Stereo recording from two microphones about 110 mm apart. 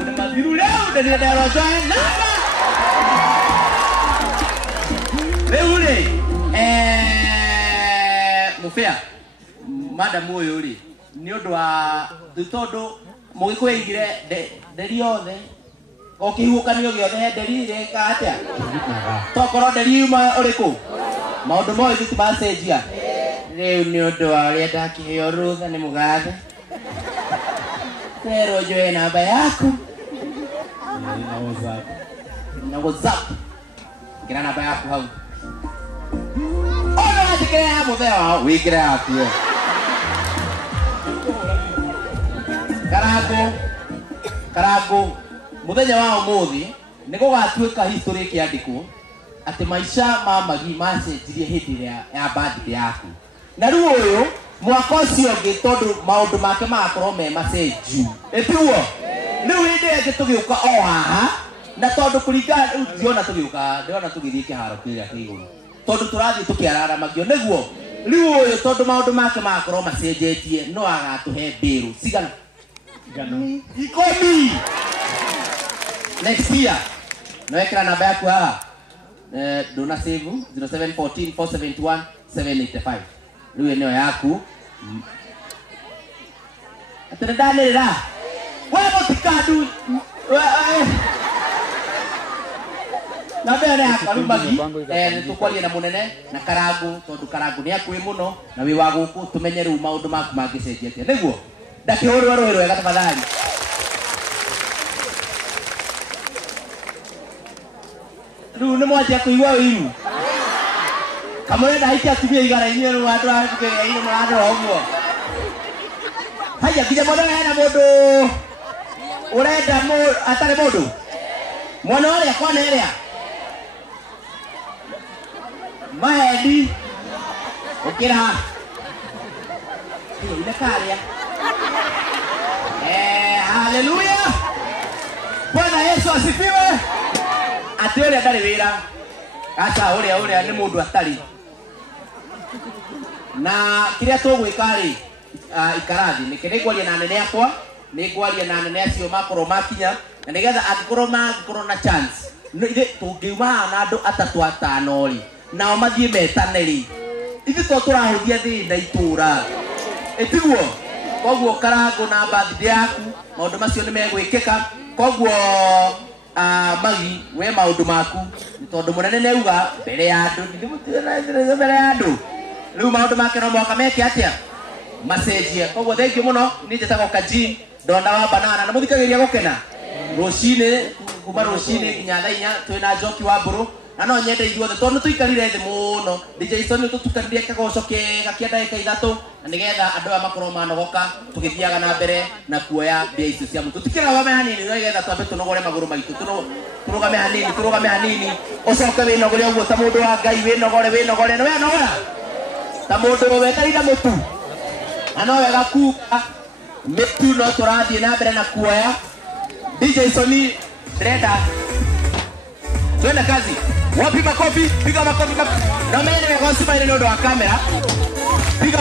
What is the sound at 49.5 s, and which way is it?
Speech, 20° right (ahead or behind).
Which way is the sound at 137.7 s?
15° right (ahead or behind).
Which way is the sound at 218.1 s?
15° right (ahead or behind).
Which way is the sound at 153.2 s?
20° right (ahead or behind).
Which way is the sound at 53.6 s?
20° right (ahead or behind).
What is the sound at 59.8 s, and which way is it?
Speech, 15° right (ahead or behind).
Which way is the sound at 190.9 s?
15° right (ahead or behind).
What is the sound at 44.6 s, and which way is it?
Speech, 15° right (ahead or behind).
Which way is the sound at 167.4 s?
15° right (ahead or behind).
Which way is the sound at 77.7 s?
20° right (ahead or behind).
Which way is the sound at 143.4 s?
20° right (ahead or behind).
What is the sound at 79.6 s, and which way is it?
Speech, 15° right (ahead or behind).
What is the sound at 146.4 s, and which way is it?
Speech, 25° right (ahead or behind).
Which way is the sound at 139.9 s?
15° right (ahead or behind).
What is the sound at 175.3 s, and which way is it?
Speech, 20° right (ahead or behind).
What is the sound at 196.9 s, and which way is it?
A man's voice, 10° right (ahead or behind).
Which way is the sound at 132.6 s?
20° right (ahead or behind).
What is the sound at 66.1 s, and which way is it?
Speech, 20° right (ahead or behind).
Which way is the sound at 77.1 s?
20° left (ahead or behind).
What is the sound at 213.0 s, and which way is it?
A man's voice, 15° right (ahead or behind).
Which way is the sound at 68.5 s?
10° right (ahead or behind).